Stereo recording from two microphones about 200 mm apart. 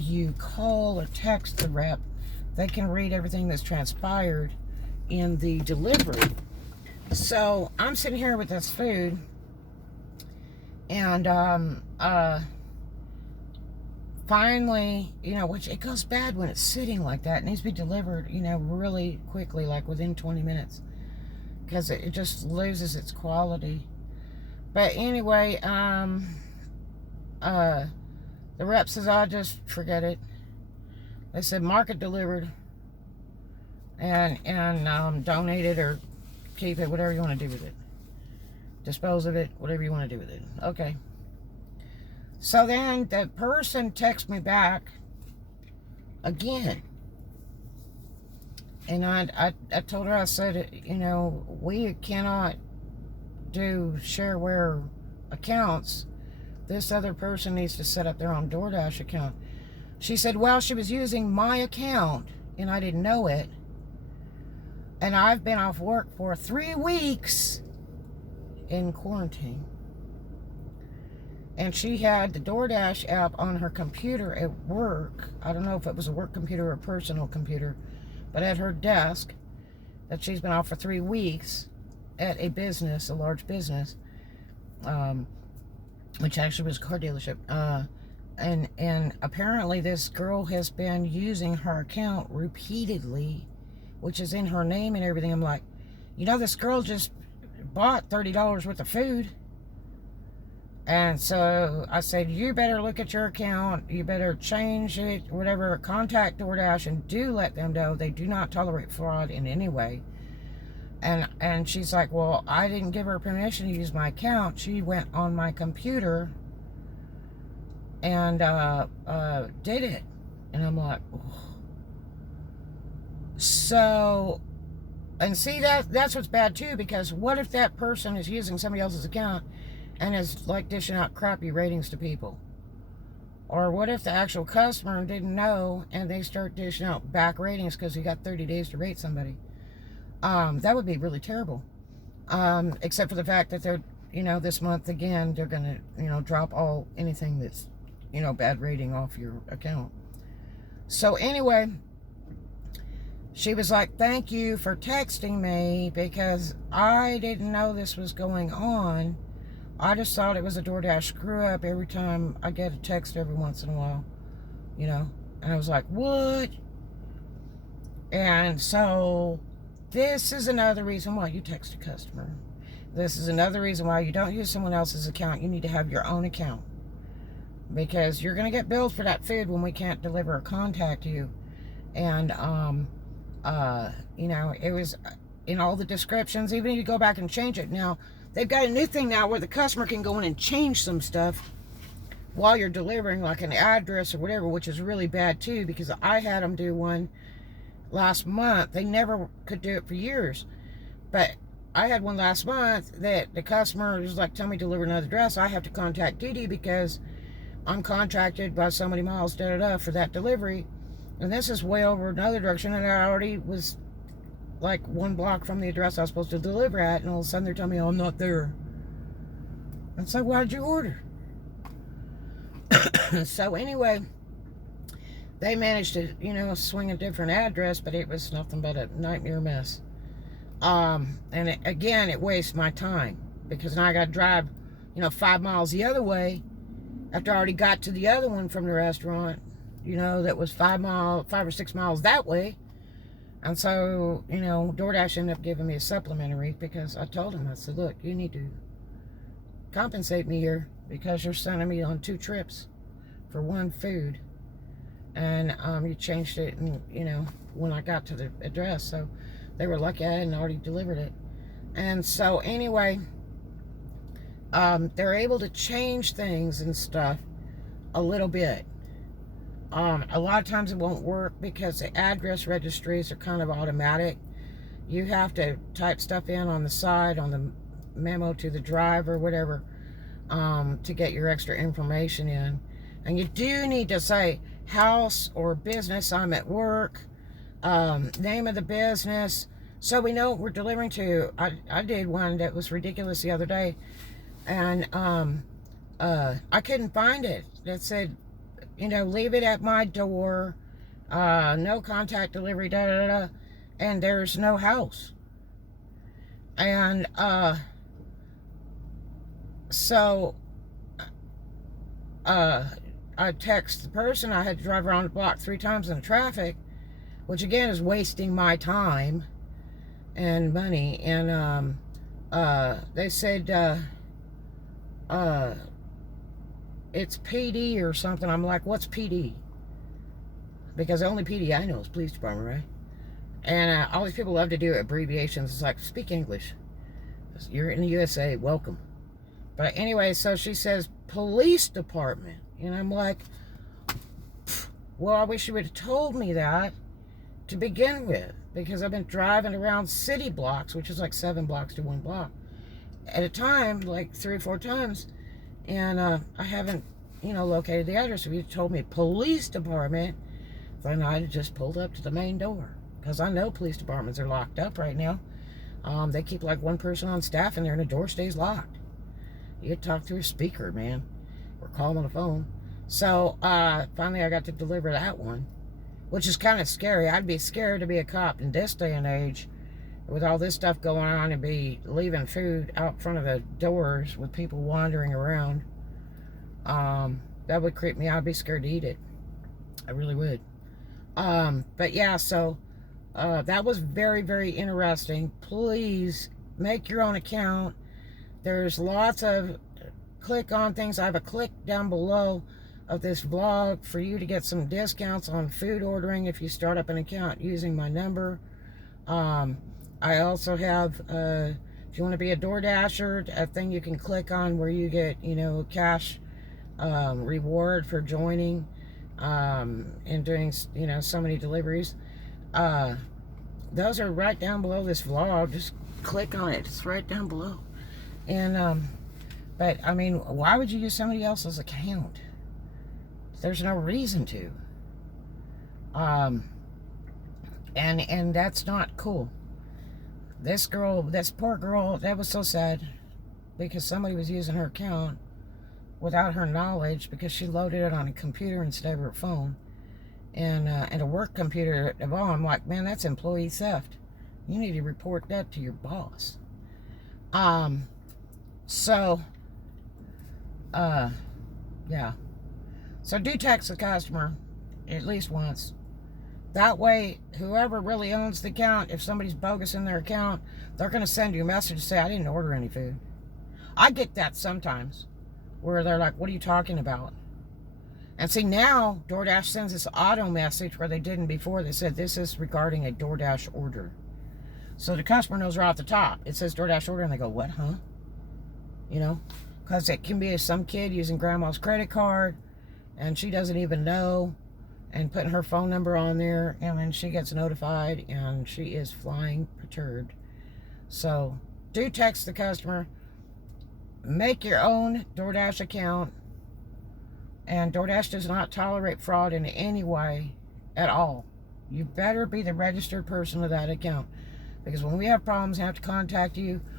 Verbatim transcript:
you call or text the rep, they can read everything that's transpired in the delivery. So I'm sitting here with this food, and um, uh, finally, you know, which it goes bad when it's sitting like that. It needs to be delivered, you know, really quickly, like within twenty minutes, because it, it just loses its quality. But anyway, um, uh, the rep says, I'll just forget it. They said, mark it delivered, and, and um, donate it or keep it, whatever you want to do with it. Dispose of it, whatever you want to do with it. Okay. So then the person texts me back again. And I, I, I told her, I said, you know, we cannot do shareware accounts. This other person needs to set up their own DoorDash account. She said, well, she was using my account and I didn't know it. And I've been off work for three weeks in quarantine. And she had the DoorDash app on her computer at work. I don't know if it was a work computer or a personal computer, but at her desk, that she's been off for three weeks at a business, a large business, um, which actually was a car dealership. Uh, and, and apparently this girl has been using her account repeatedly, which is in her name and everything. I'm like, you know, this girl just bought thirty dollars worth of food. And so I said, you better look at your account. You better change it, whatever. Contact DoorDash and do let them know they do not tolerate fraud in any way. And and she's like, well, I didn't give her permission to use my account. She went on my computer and uh, uh, did it. And I'm like, oh. So, and see, that that's what's bad too, because what if that person is using somebody else's account and is like dishing out crappy ratings to people? Or what if the actual customer didn't know and they start dishing out back ratings because you got thirty days to rate somebody? Um, that would be really terrible. Um, except for the fact that they're, you know, this month again, they're going to, you know, drop all, anything that's, you know, bad rating off your account. So anyway, she was like, thank you for texting me because I didn't know this was going on. I just thought it was a DoorDash screw up every time I get a text every once in a while, you know. And I was like, what? And so this is another reason why you text a customer. This is another reason why you don't use someone else's account. You need to have your own account, because you're going to get billed for that food when we can't deliver or contact you. And, um, uh, you know, it was in all the descriptions. Even if you go back and change it. Now, they've got a new thing now where the customer can go in and change some stuff while you're delivering, like an address or whatever, which is really bad too, because I had them do one last month. They never could do it for years, but I had one last month that the customer was like, tell me to deliver another address. I have to contact Dee Dee because I'm contracted by so many miles, da da da, for that delivery. And this is way over another direction, and I already was like one block from the address I was supposed to deliver at, and all of a sudden they're telling me, oh, I'm not there. And so why did you order? So anyway, they managed to, you know, swing a different address, but it was nothing but a nightmare mess. Um, and it, again, it wastes my time, because now I got to drive, you know, five miles the other way after I already got to the other one from the restaurant, you know, that was five mile, five or six miles that way. And so, you know, DoorDash ended up giving me a supplementary, because I told him, I said, look, you need to compensate me here, because you're sending me on two trips for one food. And um, you changed it, and, you know, when I got to the address. So they were lucky I hadn't already delivered it. And so anyway, um, they're able to change things and stuff a little bit. Um, a lot of times it won't work because the address registries are kind of automatic. You have to type stuff in on the side, on the memo to the driver, whatever, um, to get your extra information in. And you do need to say house or business, I'm at work, um, name of the business, so we know what we're delivering to. I, I did one that was ridiculous the other day, and um, uh, I couldn't find it. It said, you know, leave it at my door, uh, no contact delivery, da da da, and there's no house. And uh, so uh, I text the person. I had to drive around the block three times in traffic, which again is wasting my time and money. And um, uh, they said, uh, uh, it's P D or something. I'm like, what's P D? Because the only P D I know is police department, right? And uh, all these people love to do abbreviations. It's like, speak English. You're in the U S A, welcome. But anyway, so she says, police department. And I'm like, well, I wish you would have told me that to begin with. Because I've been driving around city blocks, which is like seven blocks to one block at a time, like three or four times. And uh, I haven't, you know, located the address. If you told me police department, then I'd have just pulled up to the main door. Because I know police departments are locked up right now. Um, they keep like one person on staff in there and the door stays locked. You get to talk through a speaker, man. Or call them on the phone. So, uh, finally I got to deliver that one. Which is kind of scary. I'd be scared to be a cop in this day and age. With all this stuff going on and be leaving food out front of the doors with people wandering around. Um, that would creep me out. I'd be scared to eat it. I really would. Um, but yeah, so uh, that was very, very interesting. Please make your own account. There's lots of click on things. I have a click down below of this vlog for you to get some discounts on food ordering if you start up an account using my number. Um, I also have, uh, if you want to be a DoorDasher, a thing you can click on where you get, you know, cash um, reward for joining um, and doing, you know, so many deliveries. Uh, those are right down below this vlog. Just click on it. It's right down below. And, um, but, I mean, why would you use somebody else's account? There's no reason to. Um, and, and that's not cool. This girl, this poor girl, that was so sad because somebody was using her account without her knowledge because she loaded it on a computer instead of her phone. And, uh, and a work computer of all. I'm like, man, that's employee theft. You need to report that to your boss. Um, so, uh, yeah. So do text the customer at least once. That way, whoever really owns the account, if somebody's bogus in their account, they're going to send you a message to say, I didn't order any food. I get that sometimes, where they're like, what are you talking about? And see, now, DoorDash sends this auto message where they didn't before. They said, this is regarding a DoorDash order. So the customer knows right off the top. It says DoorDash order, and they go, what, huh? You know? Because it can be some kid using grandma's credit card, and she doesn't even know, and putting her phone number on there, and then she gets notified, and she is flying perturbed. So, do text the customer. Make your own DoorDash account. And DoorDash does not tolerate fraud in any way at all. You better be the registered person of that account. Because when we have problems and have to contact you,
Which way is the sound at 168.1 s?
20° left (ahead or behind).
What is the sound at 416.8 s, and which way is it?
Speech, 15° left (ahead or behind).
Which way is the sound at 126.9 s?
20° left (ahead or behind).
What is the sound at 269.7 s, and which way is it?
Speech, 15° left (ahead or behind).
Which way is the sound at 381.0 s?
15° left (ahead or behind).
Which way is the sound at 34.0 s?
20° left (ahead or behind).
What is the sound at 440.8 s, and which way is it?
Speech, 20° left (ahead or behind).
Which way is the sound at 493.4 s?
15° left (ahead or behind).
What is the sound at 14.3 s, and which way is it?
Speech, 20° left (ahead or behind).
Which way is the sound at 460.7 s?
20° left (ahead or behind).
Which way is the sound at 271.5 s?
15° left (ahead or behind).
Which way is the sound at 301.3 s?
15° left (ahead or behind).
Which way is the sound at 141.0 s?
20° left (ahead or behind).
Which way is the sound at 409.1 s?
15° left (ahead or behind).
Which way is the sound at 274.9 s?
15° left (ahead or behind).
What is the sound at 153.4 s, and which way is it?
Speech, 20° left (ahead or behind).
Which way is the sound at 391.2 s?
15° left (ahead or behind).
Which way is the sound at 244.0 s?
30° left (ahead or behind).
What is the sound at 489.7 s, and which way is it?
Speech, 20° left (ahead or behind).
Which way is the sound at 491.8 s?
40° left (ahead or behind).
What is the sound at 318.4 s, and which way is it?
Speech, 15° left (ahead or behind).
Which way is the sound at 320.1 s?
15° left (ahead or behind).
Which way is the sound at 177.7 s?
20° left (ahead or behind).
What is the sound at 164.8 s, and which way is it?
A man's voice, 20° left (ahead or behind).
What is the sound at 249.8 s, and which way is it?
Speech, 15° left (ahead or behind).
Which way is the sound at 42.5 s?
20° left (ahead or behind).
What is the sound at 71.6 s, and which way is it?
Speech, 20° left (ahead or behind).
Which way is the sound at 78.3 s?
20° left (ahead or behind).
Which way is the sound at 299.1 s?
15° left (ahead or behind).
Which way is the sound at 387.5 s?
15° left (ahead or behind).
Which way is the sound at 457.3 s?
20° left (ahead or behind).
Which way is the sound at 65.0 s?
20° left (ahead or behind).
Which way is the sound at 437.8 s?
20° left (ahead or behind).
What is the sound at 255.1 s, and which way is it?
Speech, 20° left (ahead or behind).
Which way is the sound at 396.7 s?
15° left (ahead or behind).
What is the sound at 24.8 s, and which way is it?
Speech, 20° left (ahead or behind).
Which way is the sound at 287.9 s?
20° left (ahead or behind).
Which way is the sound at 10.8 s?
20° left (ahead or behind).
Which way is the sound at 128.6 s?
20° left (ahead or behind).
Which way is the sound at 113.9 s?
20° left (ahead or behind).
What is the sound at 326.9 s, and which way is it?
Speech, 15° left (ahead or behind).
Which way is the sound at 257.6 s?
15° left (ahead or behind).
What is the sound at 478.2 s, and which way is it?
Speech, 20° left (ahead or behind).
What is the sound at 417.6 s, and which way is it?
Speech, 25° left (ahead or behind).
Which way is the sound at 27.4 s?
20° left (ahead or behind).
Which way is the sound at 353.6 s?
15° left (ahead or behind).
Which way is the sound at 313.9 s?
15° left (ahead or behind).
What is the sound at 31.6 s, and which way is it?
Speech, 20° left (ahead or behind).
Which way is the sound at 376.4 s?
15° left (ahead or behind).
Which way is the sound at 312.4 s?
15° left (ahead or behind).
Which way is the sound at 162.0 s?
15° left (ahead or behind).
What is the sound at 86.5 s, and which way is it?
Speech, 20° left (ahead or behind).